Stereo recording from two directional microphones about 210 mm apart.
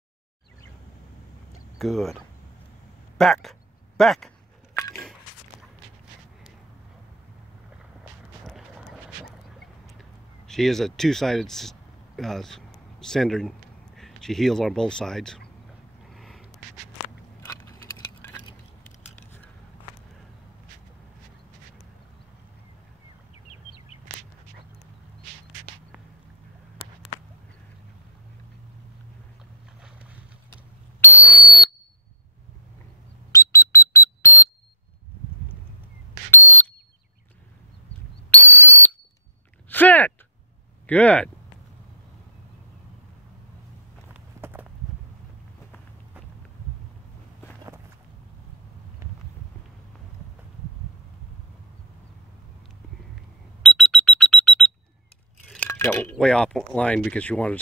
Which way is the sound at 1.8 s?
Centre (ahead or behind).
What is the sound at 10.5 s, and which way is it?
Speech, centre (ahead or behind).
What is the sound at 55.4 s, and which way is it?
Speech, 5° left (ahead or behind).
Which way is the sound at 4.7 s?
10° left (ahead or behind).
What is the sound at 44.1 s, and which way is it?
Clip-clop, 10° right (ahead or behind).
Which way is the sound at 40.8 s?
5° left (ahead or behind).